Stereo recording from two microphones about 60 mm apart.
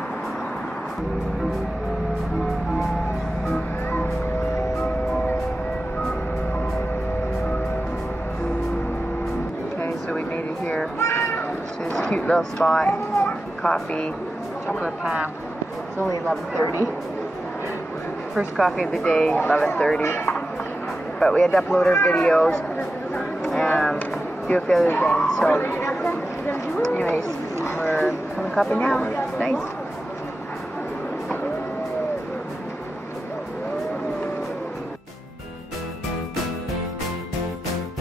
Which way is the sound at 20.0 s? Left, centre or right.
Left.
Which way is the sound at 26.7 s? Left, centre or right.
Left.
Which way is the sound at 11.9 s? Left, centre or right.
Centre.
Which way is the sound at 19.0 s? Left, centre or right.
Centre.